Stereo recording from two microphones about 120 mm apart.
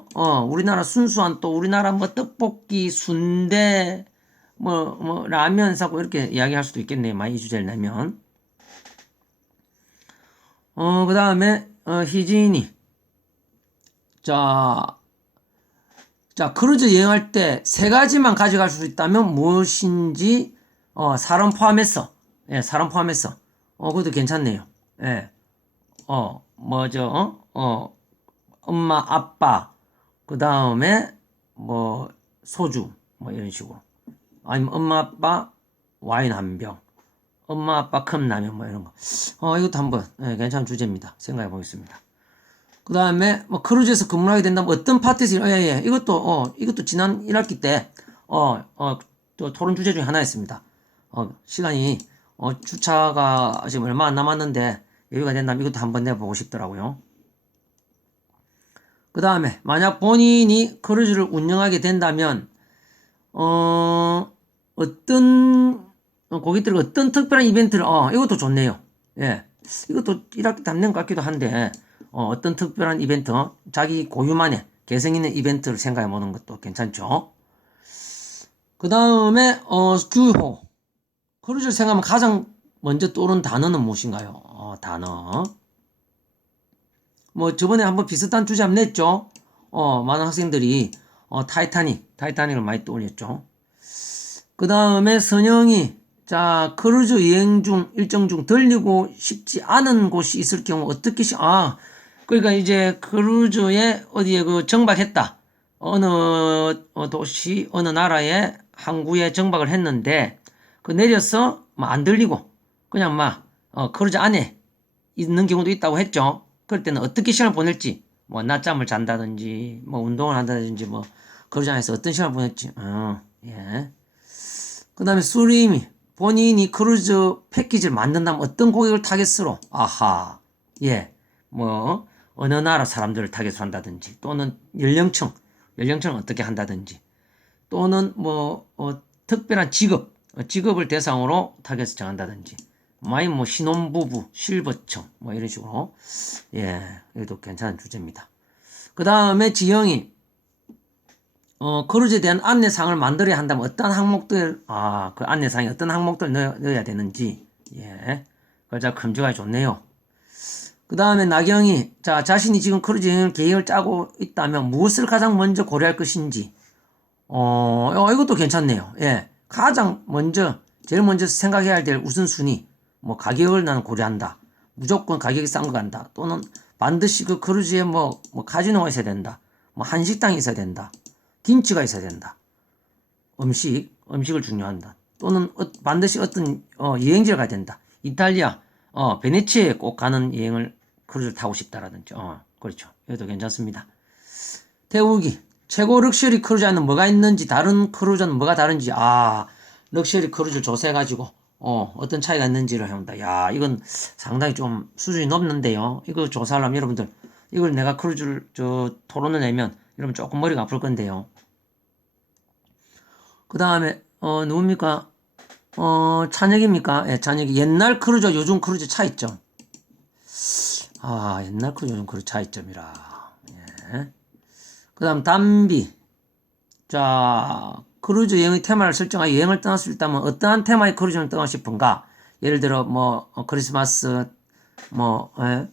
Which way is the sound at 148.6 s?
15° right (ahead or behind).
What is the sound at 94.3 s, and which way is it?
Speech, 25° right (ahead or behind).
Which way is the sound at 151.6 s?
40° right (ahead or behind).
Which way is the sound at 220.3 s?
30° right (ahead or behind).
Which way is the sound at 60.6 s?
15° right (ahead or behind).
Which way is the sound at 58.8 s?
25° right (ahead or behind).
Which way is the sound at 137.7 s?
20° right (ahead or behind).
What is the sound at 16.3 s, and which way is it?
Speech, 35° right (ahead or behind).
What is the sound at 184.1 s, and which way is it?
Speech, 10° right (ahead or behind).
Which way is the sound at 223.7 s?
25° right (ahead or behind).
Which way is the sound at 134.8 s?
25° right (ahead or behind).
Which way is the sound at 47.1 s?
25° right (ahead or behind).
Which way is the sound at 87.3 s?
30° right (ahead or behind).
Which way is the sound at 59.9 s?
45° right (ahead or behind).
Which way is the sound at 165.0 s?
20° right (ahead or behind).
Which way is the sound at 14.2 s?
40° right (ahead or behind).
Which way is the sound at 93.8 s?
30° right (ahead or behind).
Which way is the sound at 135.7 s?
10° right (ahead or behind).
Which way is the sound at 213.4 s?
25° right (ahead or behind).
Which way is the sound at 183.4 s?
25° right (ahead or behind).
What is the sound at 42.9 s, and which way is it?
Speech, 40° right (ahead or behind).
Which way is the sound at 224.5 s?
30° right (ahead or behind).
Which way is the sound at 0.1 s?
25° right (ahead or behind).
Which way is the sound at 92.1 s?
5° right (ahead or behind).